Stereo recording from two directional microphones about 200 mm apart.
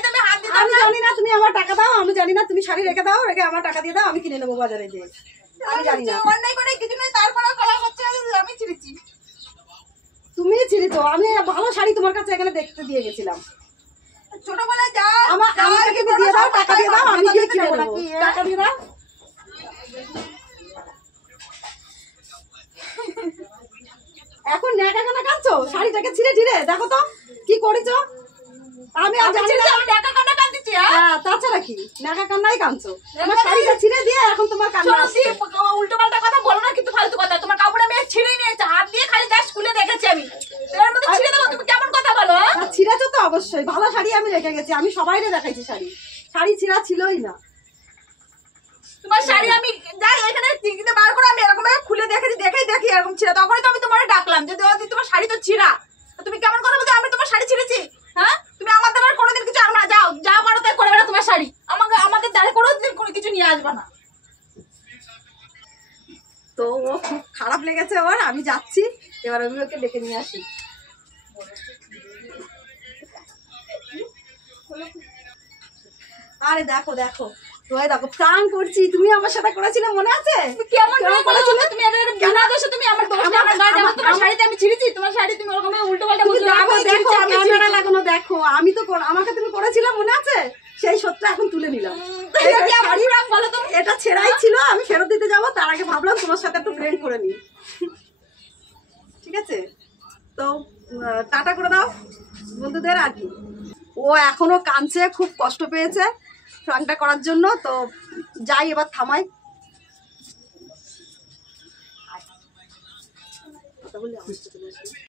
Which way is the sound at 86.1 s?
10° left (ahead or behind).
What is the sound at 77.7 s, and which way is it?
A woman's voice, 15° left (ahead or behind).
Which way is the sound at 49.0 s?
5° right (ahead or behind).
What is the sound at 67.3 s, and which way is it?
Speech, centre (ahead or behind).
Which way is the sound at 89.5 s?
10° left (ahead or behind).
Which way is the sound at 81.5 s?
15° left (ahead or behind).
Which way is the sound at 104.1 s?
5° right (ahead or behind).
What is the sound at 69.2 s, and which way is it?
Speech, 5° left (ahead or behind).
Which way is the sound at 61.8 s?
25° left (ahead or behind).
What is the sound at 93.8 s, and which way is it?
A woman's voice, centre (ahead or behind).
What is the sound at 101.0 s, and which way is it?
A woman's voice, 5° left (ahead or behind).